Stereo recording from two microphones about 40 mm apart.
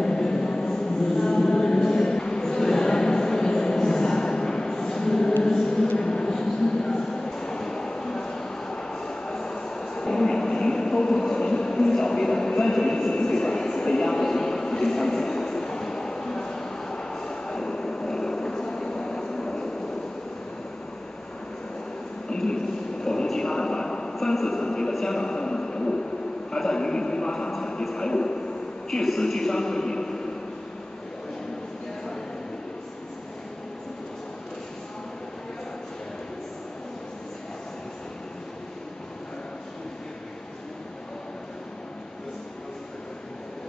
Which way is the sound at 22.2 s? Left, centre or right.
Centre.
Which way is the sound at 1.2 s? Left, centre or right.
Centre.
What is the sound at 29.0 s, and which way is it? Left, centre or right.
A man's voice, centre.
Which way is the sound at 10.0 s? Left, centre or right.
Centre.